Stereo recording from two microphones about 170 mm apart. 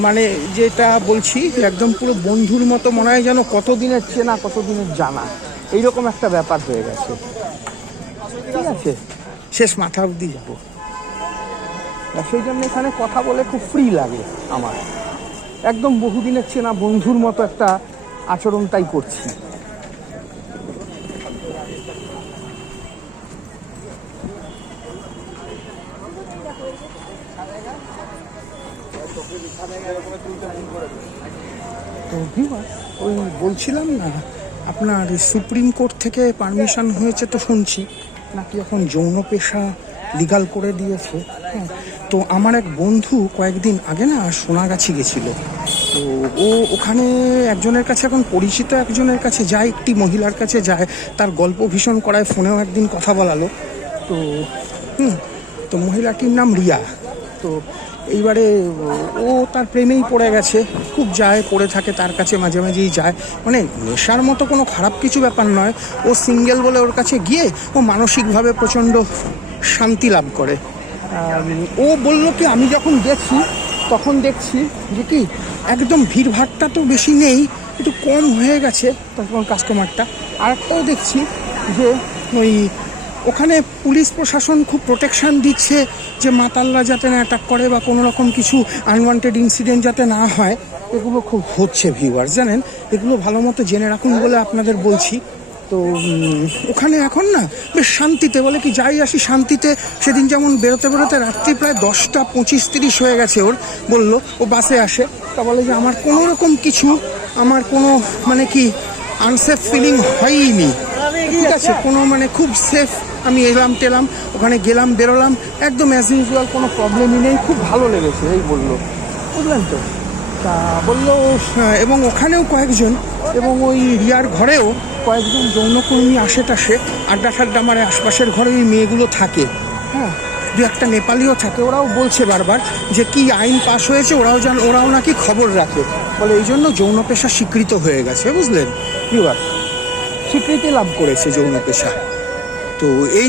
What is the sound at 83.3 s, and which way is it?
Speech, 45° left (ahead or behind).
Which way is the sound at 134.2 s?
65° left (ahead or behind).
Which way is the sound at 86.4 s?
45° left (ahead or behind).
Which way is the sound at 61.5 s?
65° left (ahead or behind).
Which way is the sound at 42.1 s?
45° left (ahead or behind).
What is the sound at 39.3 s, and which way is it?
Speech, 50° left (ahead or behind).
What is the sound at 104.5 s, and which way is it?
Speech, 50° left (ahead or behind).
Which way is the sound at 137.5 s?
75° left (ahead or behind).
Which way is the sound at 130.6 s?
60° left (ahead or behind).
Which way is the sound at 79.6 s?
80° left.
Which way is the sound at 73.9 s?
25° left (ahead or behind).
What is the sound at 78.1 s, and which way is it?
Speech, 80° left.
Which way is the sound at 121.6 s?
50° left (ahead or behind).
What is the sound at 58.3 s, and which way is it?
Speech, 55° left (ahead or behind).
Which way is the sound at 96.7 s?
50° left (ahead or behind).